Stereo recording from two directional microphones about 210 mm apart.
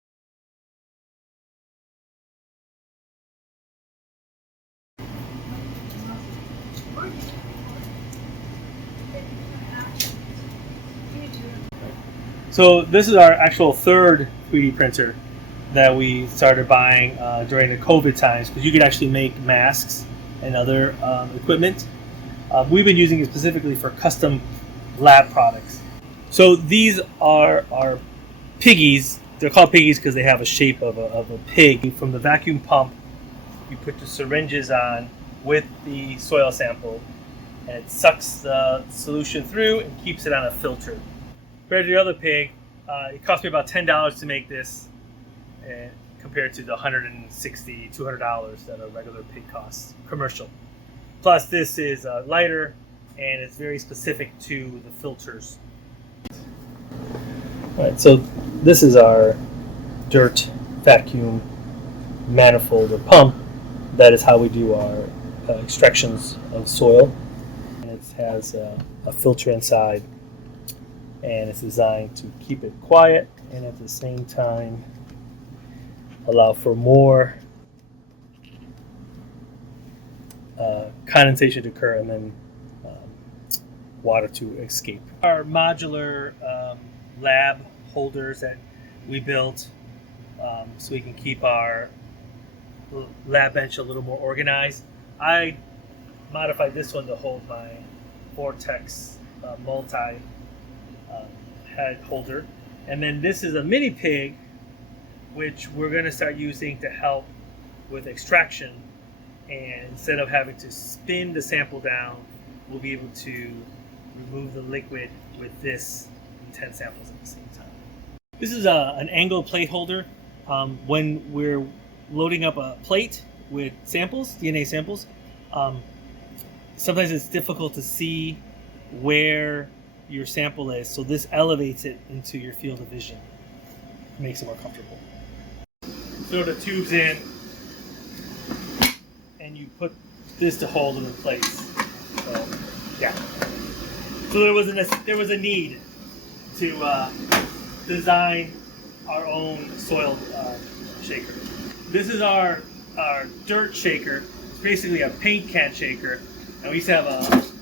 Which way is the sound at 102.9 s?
40° left (ahead or behind).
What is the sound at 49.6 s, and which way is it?
Speech, 15° right (ahead or behind).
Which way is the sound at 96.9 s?
30° left (ahead or behind).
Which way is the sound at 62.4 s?
30° left (ahead or behind).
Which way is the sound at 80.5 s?
45° left (ahead or behind).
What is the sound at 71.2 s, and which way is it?
Speech, 40° left (ahead or behind).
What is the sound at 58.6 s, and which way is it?
Speech, 25° left (ahead or behind).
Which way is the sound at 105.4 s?
50° left (ahead or behind).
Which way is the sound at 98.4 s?
15° left (ahead or behind).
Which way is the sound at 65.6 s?
30° left (ahead or behind).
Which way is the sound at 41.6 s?
15° right (ahead or behind).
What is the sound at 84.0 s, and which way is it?
Speech, 45° left (ahead or behind).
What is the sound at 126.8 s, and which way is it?
Speech, 40° right (ahead or behind).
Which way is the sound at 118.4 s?
40° right (ahead or behind).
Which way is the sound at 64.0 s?
30° left (ahead or behind).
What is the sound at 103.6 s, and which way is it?
Speech, 50° left (ahead or behind).